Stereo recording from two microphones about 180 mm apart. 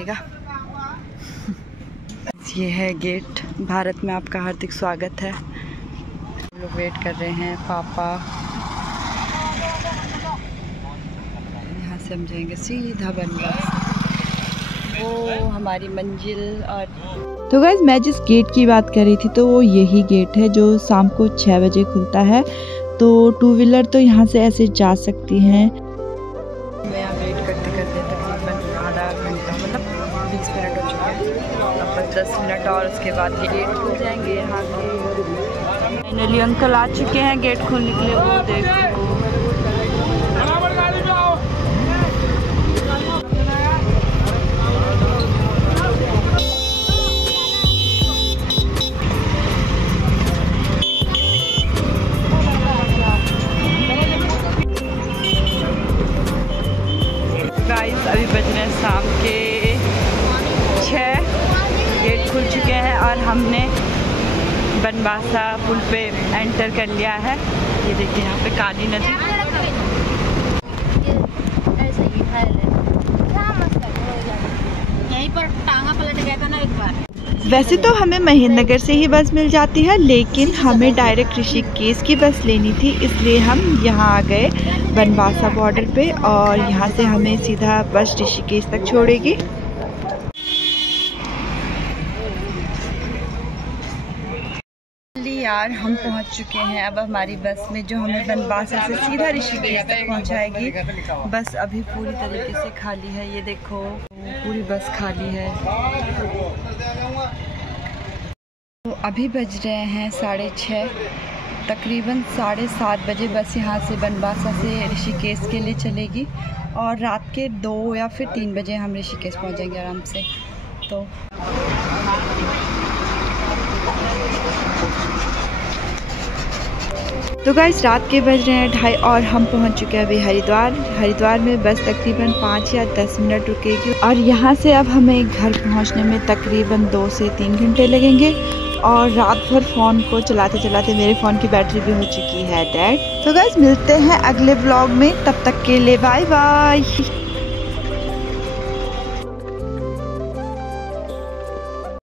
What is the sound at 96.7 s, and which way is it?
Speech, 5° left (ahead or behind).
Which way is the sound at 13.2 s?
25° right (ahead or behind).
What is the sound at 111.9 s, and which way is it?
A woman's voice, centre (ahead or behind).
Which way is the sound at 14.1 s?
50° left (ahead or behind).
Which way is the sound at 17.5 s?
10° left (ahead or behind).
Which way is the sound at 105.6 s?
40° left (ahead or behind).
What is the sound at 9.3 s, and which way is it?
Vehicle, 45° right (ahead or behind).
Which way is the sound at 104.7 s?
15° left (ahead or behind).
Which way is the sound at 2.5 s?
Centre (ahead or behind).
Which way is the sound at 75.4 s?
30° right (ahead or behind).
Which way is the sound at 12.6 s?
45° right (ahead or behind).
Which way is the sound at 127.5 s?
10° left (ahead or behind).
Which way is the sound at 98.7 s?
45° left (ahead or behind).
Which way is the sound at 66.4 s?
5° right (ahead or behind).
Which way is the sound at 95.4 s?
5° left (ahead or behind).